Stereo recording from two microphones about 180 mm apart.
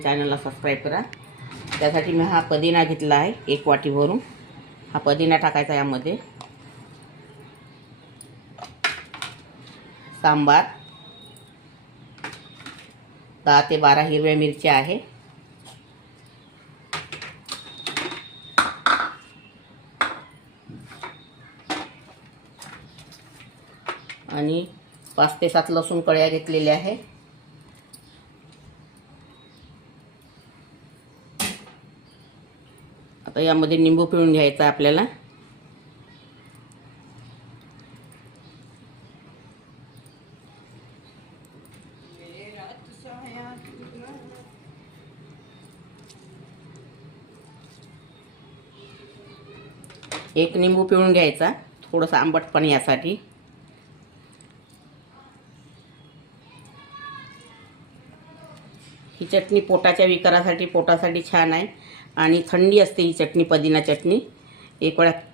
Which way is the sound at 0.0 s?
55° right (ahead or behind).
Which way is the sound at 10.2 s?
60° right (ahead or behind).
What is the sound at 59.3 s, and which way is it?
A woman's voice, 75° right (ahead or behind).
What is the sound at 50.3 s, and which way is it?
A woman's voice, 65° right (ahead or behind).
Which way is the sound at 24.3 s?
65° right (ahead or behind).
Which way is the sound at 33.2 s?
65° right (ahead or behind).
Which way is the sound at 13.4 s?
60° right (ahead or behind).